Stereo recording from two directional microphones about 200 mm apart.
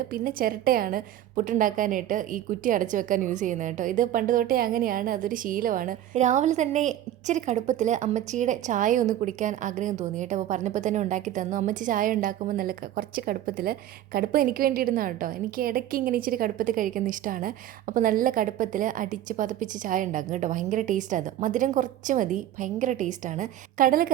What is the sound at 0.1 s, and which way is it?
A woman's voice, 45° right (ahead or behind).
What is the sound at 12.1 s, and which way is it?
A woman's voice, 45° right (ahead or behind).